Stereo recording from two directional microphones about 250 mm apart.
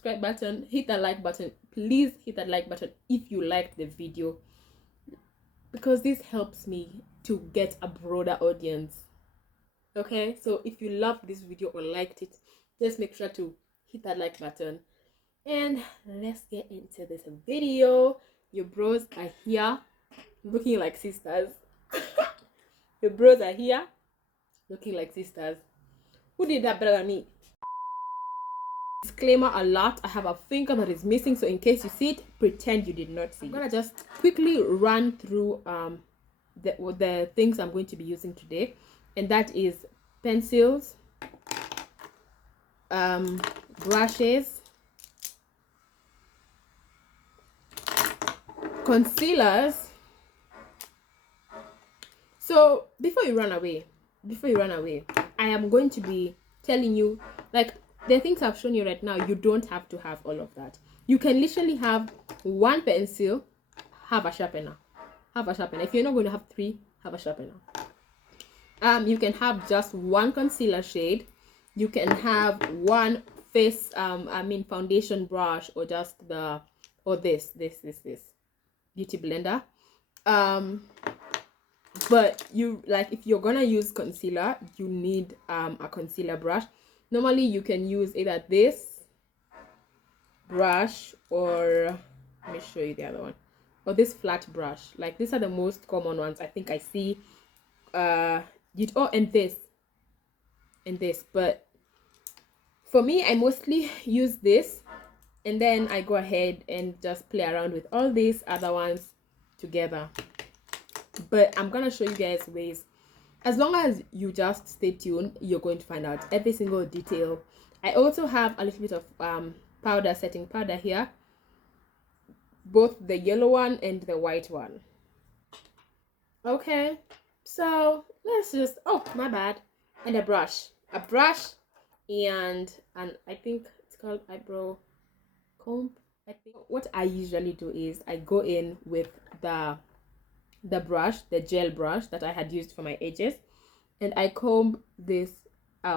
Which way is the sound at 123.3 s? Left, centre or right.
Centre.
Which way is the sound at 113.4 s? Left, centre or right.
Centre.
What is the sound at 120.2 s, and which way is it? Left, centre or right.
Speech, left.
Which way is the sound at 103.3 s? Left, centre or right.
Left.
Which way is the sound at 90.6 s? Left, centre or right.
Left.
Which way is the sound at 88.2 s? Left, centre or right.
Left.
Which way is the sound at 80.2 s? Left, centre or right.
Centre.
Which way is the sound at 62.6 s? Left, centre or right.
Centre.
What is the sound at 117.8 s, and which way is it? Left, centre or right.
Speech, centre.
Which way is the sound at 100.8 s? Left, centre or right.
Left.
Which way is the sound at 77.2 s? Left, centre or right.
Left.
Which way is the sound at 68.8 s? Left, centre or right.
Centre.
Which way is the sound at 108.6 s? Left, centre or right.
Centre.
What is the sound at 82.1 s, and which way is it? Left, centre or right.
Speech, centre.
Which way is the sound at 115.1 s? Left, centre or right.
Centre.